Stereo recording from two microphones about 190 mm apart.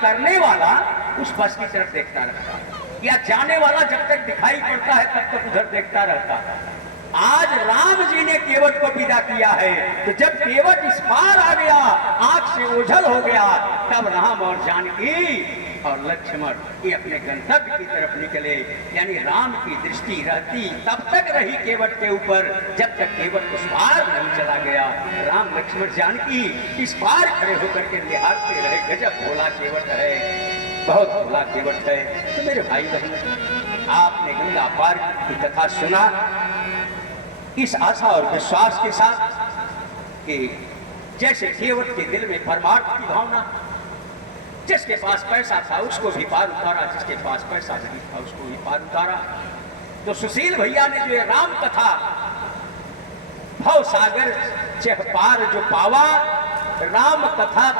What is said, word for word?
करने वाला उस बस की तरफ देखता रहता है, या जाने वाला जब तक दिखाई पड़ता है तब तक उधर देखता रहता है। आज राम जी ने केवट को विदा किया है, तो जब केवट इस पार आ गया, आंख से ओझल हो गया, तब राम और जानकी और लक्ष्मण ये अपने गंतव्य की तरफ निकले। यानी राम की दृष्टि रहती तब तक रही केवट के ऊपर जब तक केवट उस पार नहीं चला गया। राम लक्ष्मण जानकी इस पार खड़े होकर के निहारते रहे। गजब भोला केवट है, बहुत भोला केवट है। तो मेरे भाई बहन, आपने गंगा पार की कथा सुना इस आशा और विश्वास के साथ कि जैसे केवट के दिल में परमार्थ की भावना, जिसके पास पैसा था उसको भी पार उतारा, जिसके पास पैसा नहीं था उसको भी पार उतारा। तो सुशील भैया ने जो राम कथा भव सागर चह पार जो पावा, राम कथा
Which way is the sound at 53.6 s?
40° right (ahead or behind).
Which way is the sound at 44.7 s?
40° right (ahead or behind).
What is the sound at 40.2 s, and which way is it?
A man's voice, 40° right (ahead or behind).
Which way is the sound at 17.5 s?
40° right (ahead or behind).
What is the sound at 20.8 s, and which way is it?
A man's voice, 40° right (ahead or behind).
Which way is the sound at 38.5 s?
40° right (ahead or behind).